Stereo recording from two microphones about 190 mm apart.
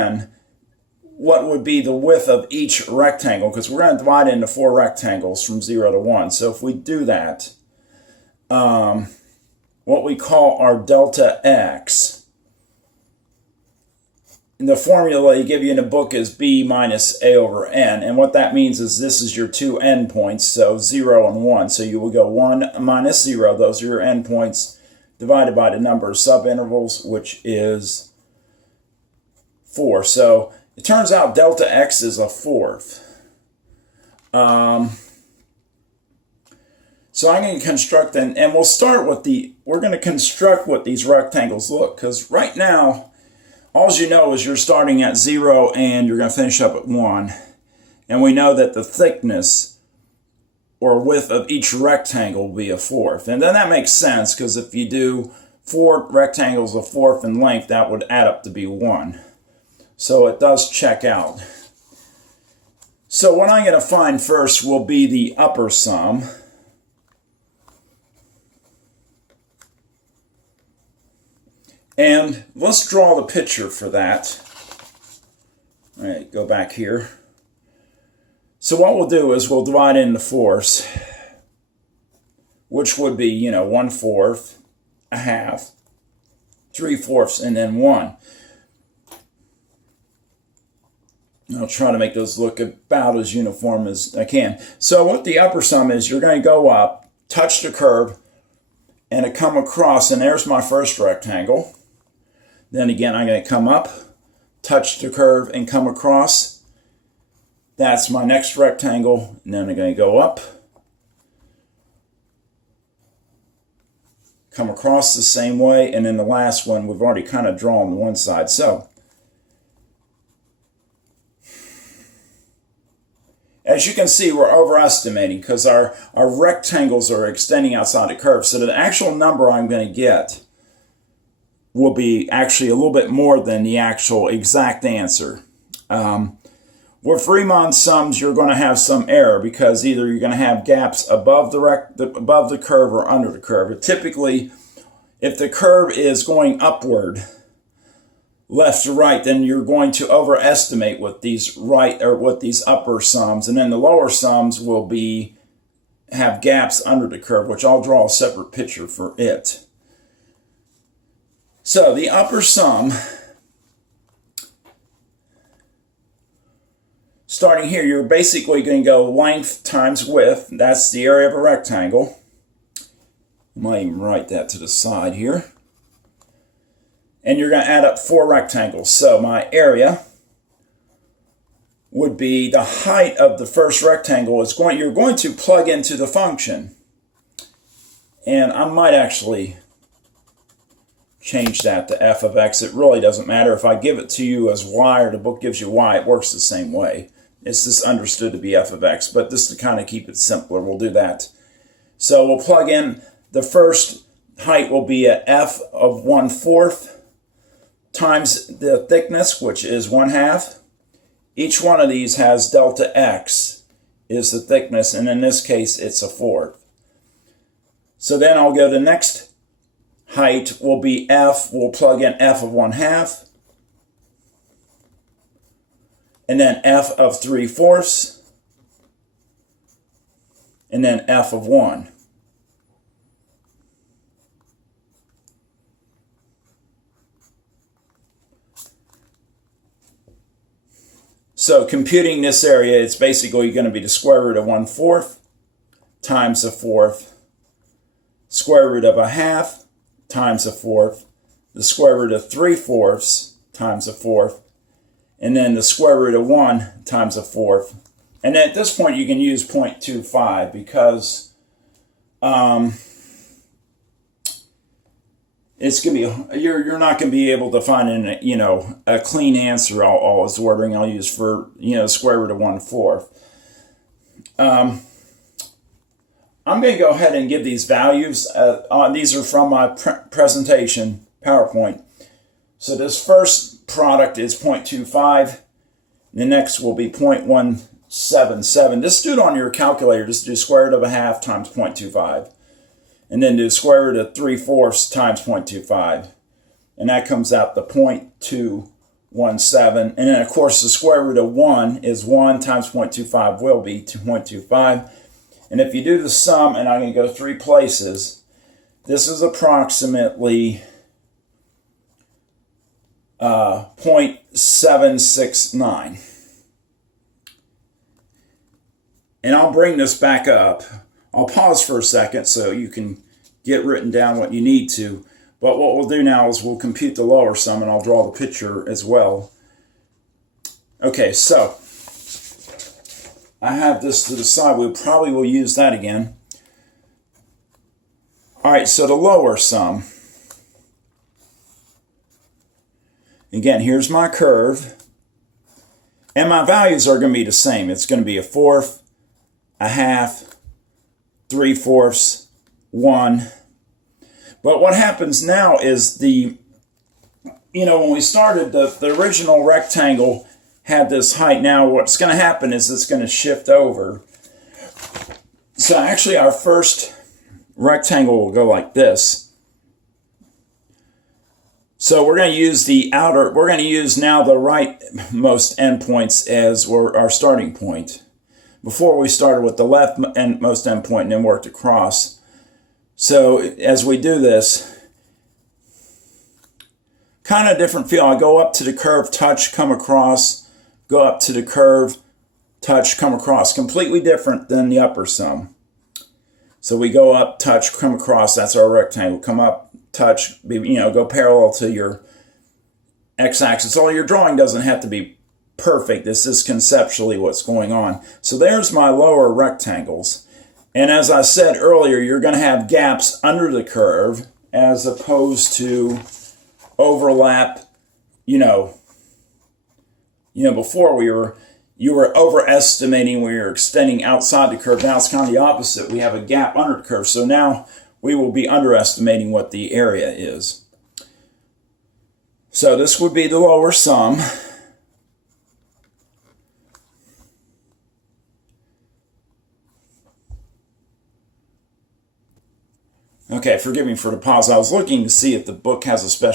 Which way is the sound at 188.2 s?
50° right (ahead or behind).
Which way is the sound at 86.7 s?
45° right (ahead or behind).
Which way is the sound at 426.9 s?
45° right (ahead or behind).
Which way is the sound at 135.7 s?
50° right (ahead or behind).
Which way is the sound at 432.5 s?
45° right (ahead or behind).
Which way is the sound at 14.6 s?
45° right (ahead or behind).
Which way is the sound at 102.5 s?
50° right (ahead or behind).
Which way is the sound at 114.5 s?
50° right (ahead or behind).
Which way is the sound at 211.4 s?
45° right (ahead or behind).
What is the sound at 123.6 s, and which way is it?
Speech, 40° right (ahead or behind).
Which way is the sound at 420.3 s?
50° right (ahead or behind).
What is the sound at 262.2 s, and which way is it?
Speech, 45° right (ahead or behind).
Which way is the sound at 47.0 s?
55° right (ahead or behind).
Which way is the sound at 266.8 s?
50° right (ahead or behind).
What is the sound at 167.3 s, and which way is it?
Speech, 45° right (ahead or behind).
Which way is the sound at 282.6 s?
40° right (ahead or behind).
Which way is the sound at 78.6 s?
45° right (ahead or behind).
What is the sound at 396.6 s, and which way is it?
Speech, 50° right (ahead or behind).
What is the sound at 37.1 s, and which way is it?
Speech, 50° right (ahead or behind).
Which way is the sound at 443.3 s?
45° right (ahead or behind).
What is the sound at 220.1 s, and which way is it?
Speech, 45° right (ahead or behind).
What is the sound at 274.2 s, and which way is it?
Speech, 45° right (ahead or behind).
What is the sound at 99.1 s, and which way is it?
Speech, 45° right (ahead or behind).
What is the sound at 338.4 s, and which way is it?
Speech, 45° right (ahead or behind).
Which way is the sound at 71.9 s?
55° right (ahead or behind).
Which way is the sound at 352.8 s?
45° right (ahead or behind).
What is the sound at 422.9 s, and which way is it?
Speech, 55° right (ahead or behind).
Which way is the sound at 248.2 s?
45° right (ahead or behind).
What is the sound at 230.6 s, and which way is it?
Speech, 45° right (ahead or behind).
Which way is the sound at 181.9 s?
50° right (ahead or behind).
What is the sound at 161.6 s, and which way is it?
Speech, 55° right (ahead or behind).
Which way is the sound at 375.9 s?
45° right (ahead or behind).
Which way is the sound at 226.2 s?
45° right (ahead or behind).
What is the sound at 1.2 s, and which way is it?
Speech, 50° right (ahead or behind).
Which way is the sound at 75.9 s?
55° right (ahead or behind).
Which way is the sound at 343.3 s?
45° right (ahead or behind).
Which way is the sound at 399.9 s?
45° right (ahead or behind).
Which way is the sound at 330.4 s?
55° right (ahead or behind).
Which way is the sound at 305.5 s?
40° right (ahead or behind).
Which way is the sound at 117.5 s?
45° right (ahead or behind).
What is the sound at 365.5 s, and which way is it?
Speech, 45° right (ahead or behind).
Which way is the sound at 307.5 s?
40° right (ahead or behind).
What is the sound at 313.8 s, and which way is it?
Speech, 40° right (ahead or behind).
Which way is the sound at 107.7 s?
40° right (ahead or behind).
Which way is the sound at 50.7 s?
55° right (ahead or behind).